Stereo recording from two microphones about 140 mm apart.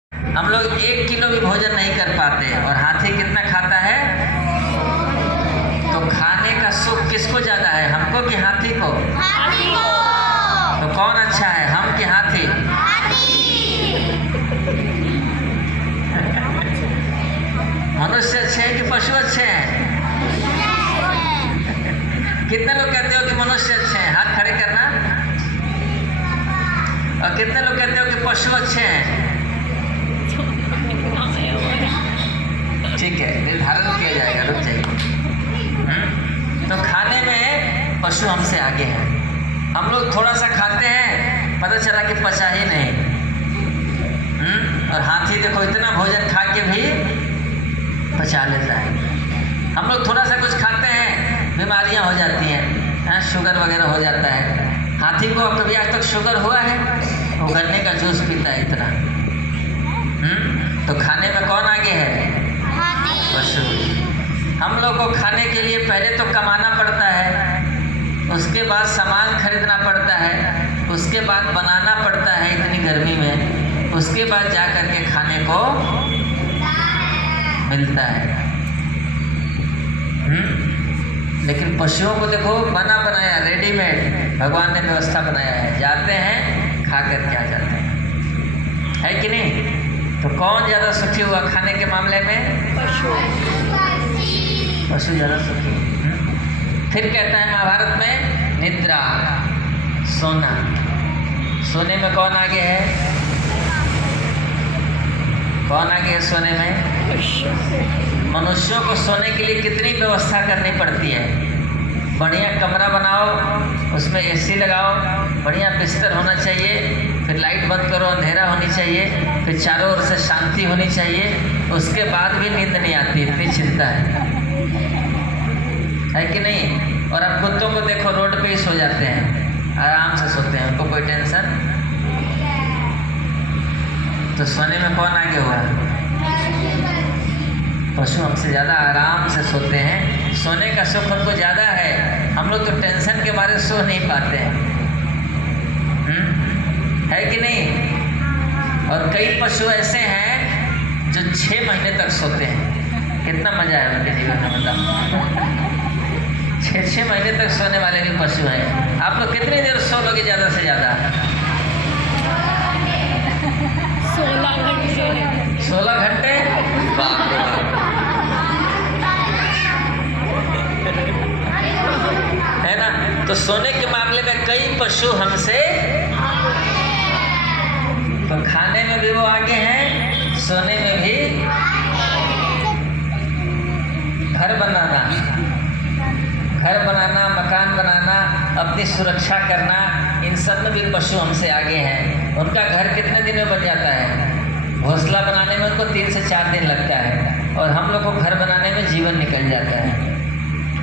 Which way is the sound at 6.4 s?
65° left (ahead or behind).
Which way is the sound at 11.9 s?
65° left (ahead or behind).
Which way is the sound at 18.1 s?
65° left (ahead or behind).